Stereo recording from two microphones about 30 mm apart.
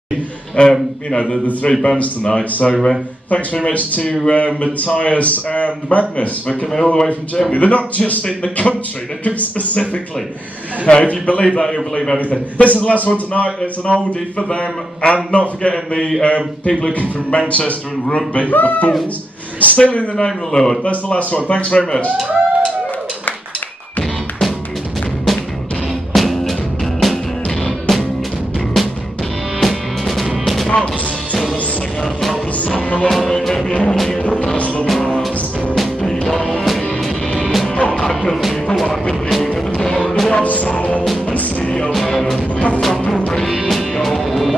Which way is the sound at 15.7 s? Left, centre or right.
Left.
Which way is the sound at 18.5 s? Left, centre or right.
Left.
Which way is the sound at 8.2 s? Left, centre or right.
Left.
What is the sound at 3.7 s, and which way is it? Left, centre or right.
A man's voice, left.